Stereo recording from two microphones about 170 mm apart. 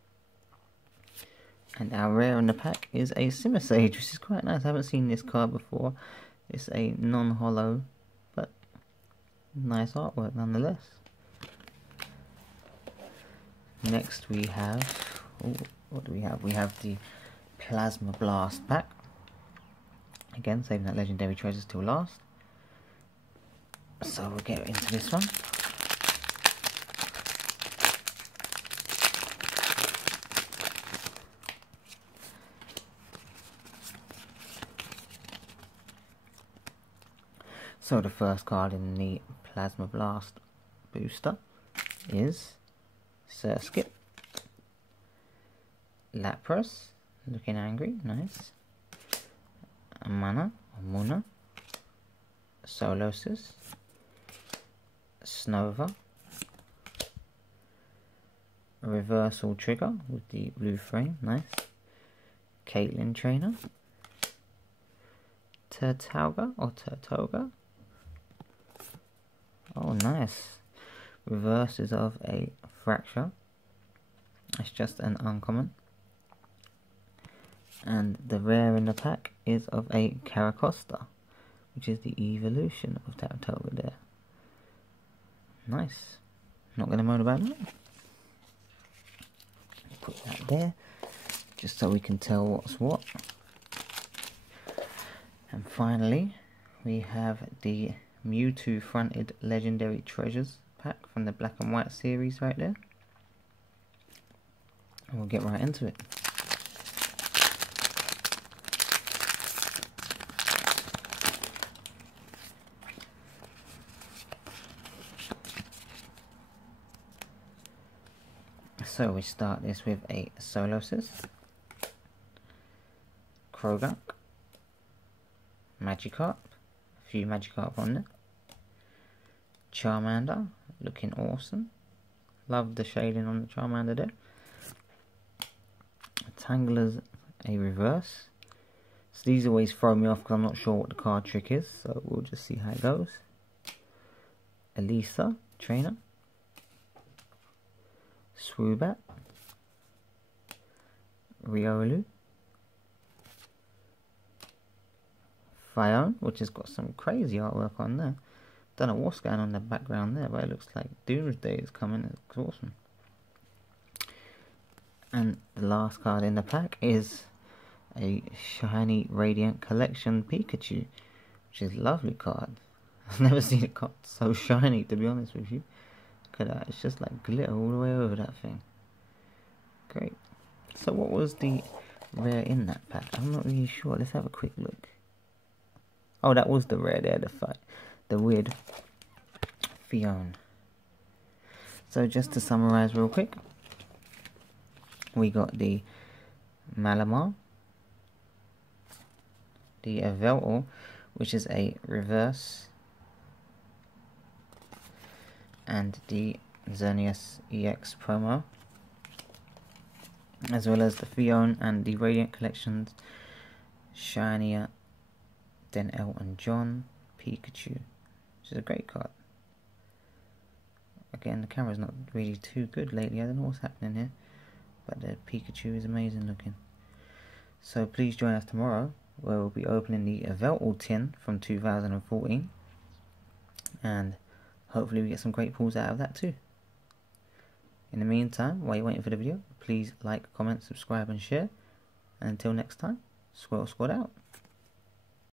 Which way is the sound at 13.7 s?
10° left (ahead or behind).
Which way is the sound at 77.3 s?
10° left (ahead or behind).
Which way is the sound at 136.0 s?
5° left (ahead or behind).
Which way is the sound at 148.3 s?
10° left (ahead or behind).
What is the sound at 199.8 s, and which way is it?
Speech, 5° left (ahead or behind).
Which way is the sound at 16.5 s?
Centre (ahead or behind).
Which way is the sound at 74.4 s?
10° left (ahead or behind).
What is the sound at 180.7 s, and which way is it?
Speech, 10° left (ahead or behind).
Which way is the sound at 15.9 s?
15° left (ahead or behind).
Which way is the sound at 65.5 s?
5° left (ahead or behind).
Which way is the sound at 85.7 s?
10° left (ahead or behind).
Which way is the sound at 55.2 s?
5° left (ahead or behind).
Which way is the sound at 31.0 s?
Centre (ahead or behind).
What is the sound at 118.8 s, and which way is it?
Speech, 5° left (ahead or behind).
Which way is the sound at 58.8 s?
10° left (ahead or behind).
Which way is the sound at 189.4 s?
5° left (ahead or behind).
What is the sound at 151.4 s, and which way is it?
Speech, 10° left (ahead or behind).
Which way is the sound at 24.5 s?
10° right (ahead or behind).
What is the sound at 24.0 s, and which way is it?
Speech, 5° left (ahead or behind).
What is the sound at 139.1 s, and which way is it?
Speech, 5° left (ahead or behind).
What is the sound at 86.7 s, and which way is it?
Speech, centre (ahead or behind).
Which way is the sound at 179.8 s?
5° left (ahead or behind).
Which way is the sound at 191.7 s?
10° right (ahead or behind).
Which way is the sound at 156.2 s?
10° left (ahead or behind).